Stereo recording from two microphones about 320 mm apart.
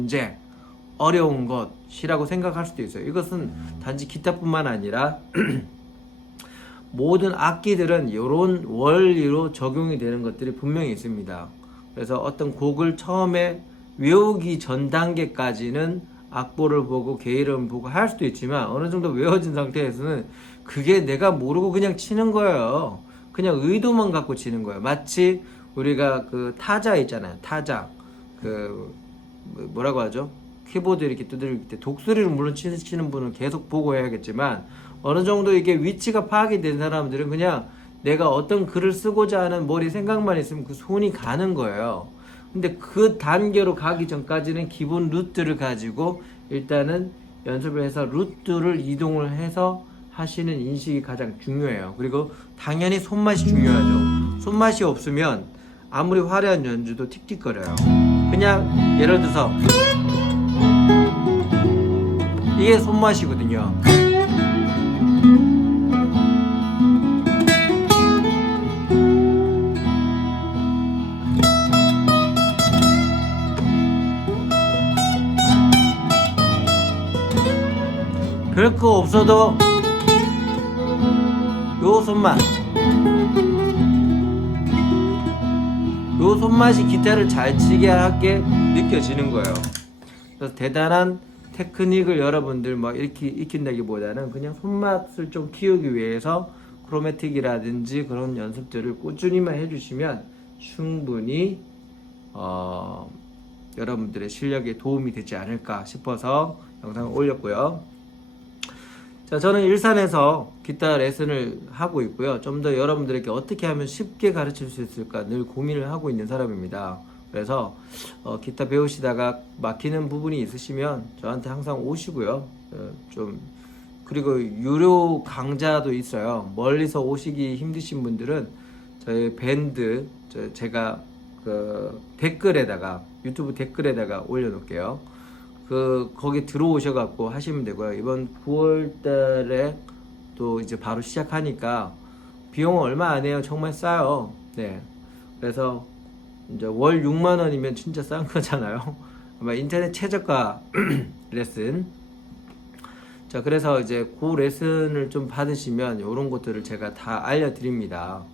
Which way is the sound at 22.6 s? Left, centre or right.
Centre.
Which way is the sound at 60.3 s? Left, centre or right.
Centre.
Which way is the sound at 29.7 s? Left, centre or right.
Centre.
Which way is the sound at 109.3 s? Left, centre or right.
Centre.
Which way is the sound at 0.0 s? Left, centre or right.
Centre.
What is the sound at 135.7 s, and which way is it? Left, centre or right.
A man's voice, centre.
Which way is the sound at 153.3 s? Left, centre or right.
Centre.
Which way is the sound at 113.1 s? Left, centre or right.
Centre.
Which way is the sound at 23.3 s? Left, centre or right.
Centre.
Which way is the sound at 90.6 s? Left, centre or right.
Centre.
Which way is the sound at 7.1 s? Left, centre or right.
Centre.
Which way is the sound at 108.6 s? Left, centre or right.
Centre.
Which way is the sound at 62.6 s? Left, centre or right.
Centre.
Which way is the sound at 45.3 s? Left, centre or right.
Centre.